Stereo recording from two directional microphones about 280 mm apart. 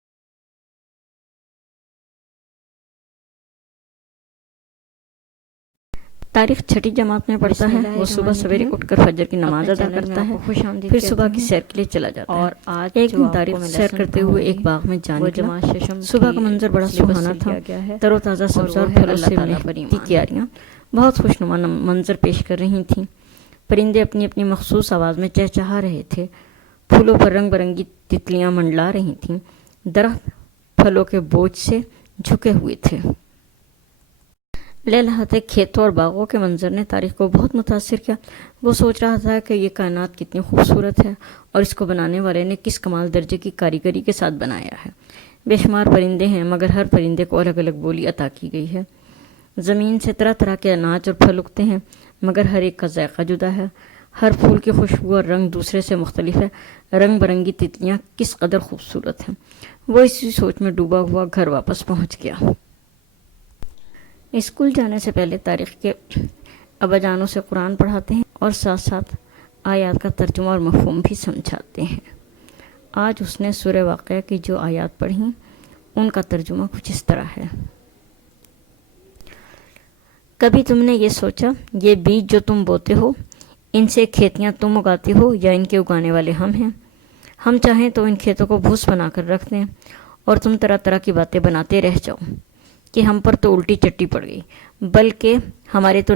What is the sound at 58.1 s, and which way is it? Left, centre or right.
Speech, right.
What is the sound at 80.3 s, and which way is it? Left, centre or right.
A woman's voice, right.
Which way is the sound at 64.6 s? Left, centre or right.
Right.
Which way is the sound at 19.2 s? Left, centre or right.
Right.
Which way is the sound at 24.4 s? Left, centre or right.
Right.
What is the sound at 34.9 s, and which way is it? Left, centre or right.
Speech, right.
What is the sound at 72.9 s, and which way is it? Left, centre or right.
Speech, right.